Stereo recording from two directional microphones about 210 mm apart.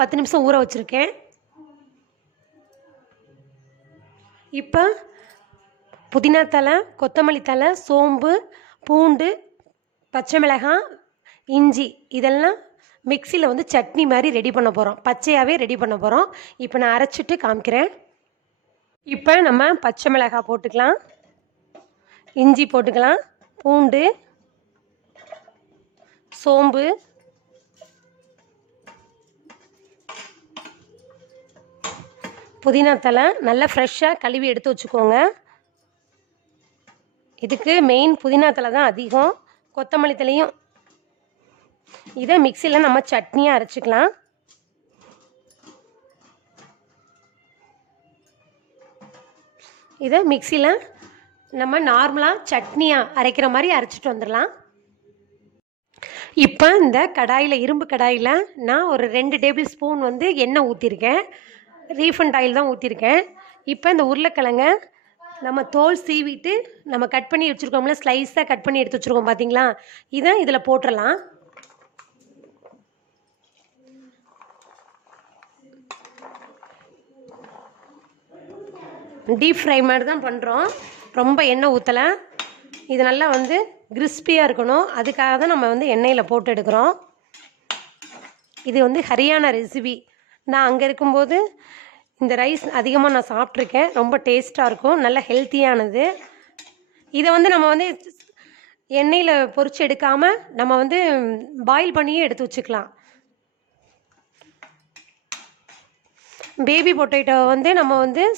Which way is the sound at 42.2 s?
55° right (ahead or behind).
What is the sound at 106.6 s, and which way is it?
A woman's voice, 50° right (ahead or behind).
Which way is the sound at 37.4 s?
55° right (ahead or behind).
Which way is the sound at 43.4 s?
55° right (ahead or behind).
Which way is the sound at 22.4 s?
55° right (ahead or behind).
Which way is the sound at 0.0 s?
45° right (ahead or behind).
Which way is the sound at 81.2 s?
45° right (ahead or behind).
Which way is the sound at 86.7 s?
55° right (ahead or behind).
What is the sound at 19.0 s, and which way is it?
A woman's voice, 50° right (ahead or behind).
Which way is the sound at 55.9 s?
45° right (ahead or behind).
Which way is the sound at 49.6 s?
55° right (ahead or behind).